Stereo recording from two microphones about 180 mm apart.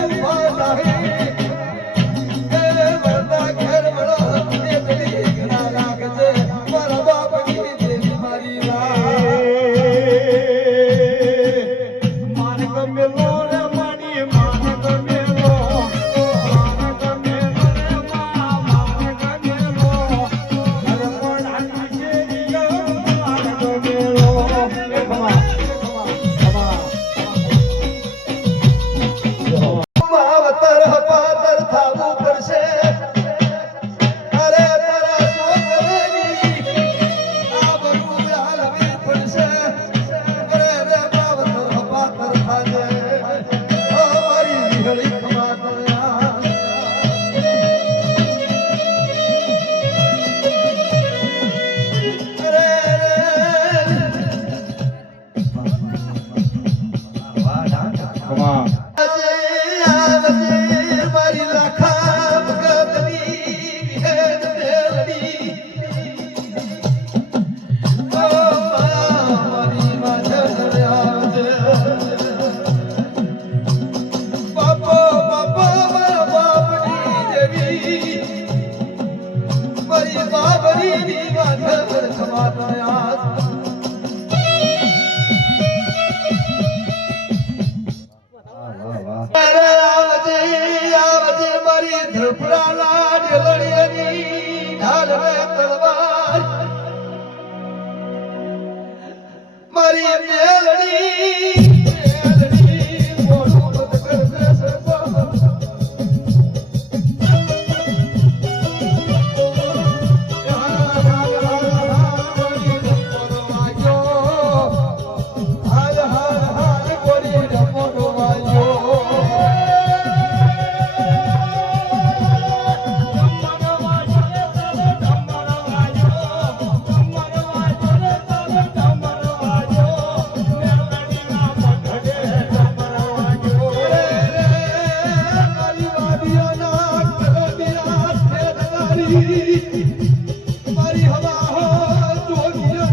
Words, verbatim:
મારી હવા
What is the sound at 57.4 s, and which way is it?
Music, 40° right (ahead or behind).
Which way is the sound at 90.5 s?
35° right (ahead or behind).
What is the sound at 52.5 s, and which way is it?
Music, 35° right (ahead or behind).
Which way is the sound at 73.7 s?
35° right (ahead or behind).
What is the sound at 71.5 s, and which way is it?
Music, 35° right (ahead or behind).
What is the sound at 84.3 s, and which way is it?
Music, 40° right (ahead or behind).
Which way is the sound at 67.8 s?
35° right (ahead or behind).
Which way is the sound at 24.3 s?
30° right (ahead or behind).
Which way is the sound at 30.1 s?
45° right (ahead or behind).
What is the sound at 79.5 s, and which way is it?
Music, 35° right (ahead or behind).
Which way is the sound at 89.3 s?
35° right (ahead or behind).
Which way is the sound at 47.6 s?
40° right (ahead or behind).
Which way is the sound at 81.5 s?
35° right (ahead or behind).